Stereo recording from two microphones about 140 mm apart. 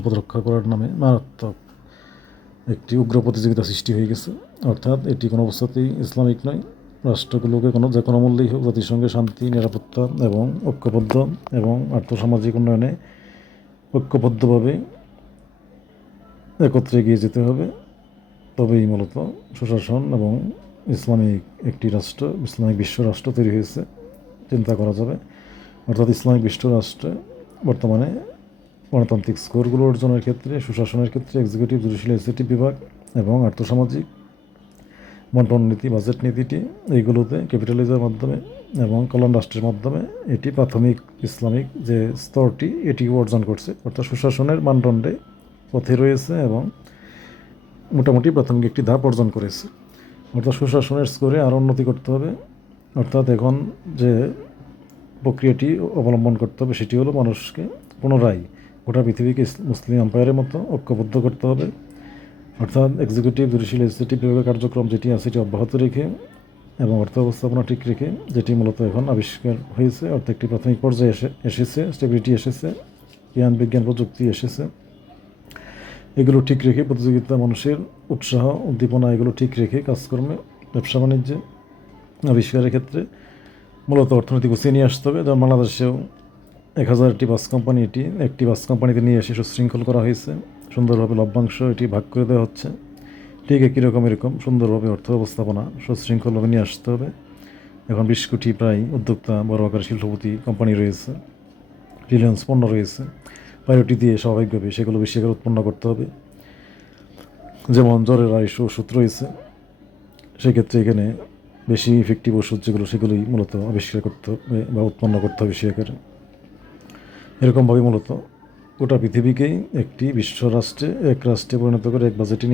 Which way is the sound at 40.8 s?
15° left (ahead or behind).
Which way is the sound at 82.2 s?
20° left (ahead or behind).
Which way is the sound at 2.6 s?
25° left (ahead or behind).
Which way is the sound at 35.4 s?
15° left (ahead or behind).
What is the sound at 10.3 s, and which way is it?
Speech, 5° left (ahead or behind).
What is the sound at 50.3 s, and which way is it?
Speech, 15° left (ahead or behind).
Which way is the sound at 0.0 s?
40° left (ahead or behind).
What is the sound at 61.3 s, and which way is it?
Speech, 15° left (ahead or behind).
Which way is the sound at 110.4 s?
15° left (ahead or behind).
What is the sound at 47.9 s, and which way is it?
Speech, 25° left (ahead or behind).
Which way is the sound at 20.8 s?
20° left (ahead or behind).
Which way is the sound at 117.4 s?
10° left (ahead or behind).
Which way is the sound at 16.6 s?
20° left (ahead or behind).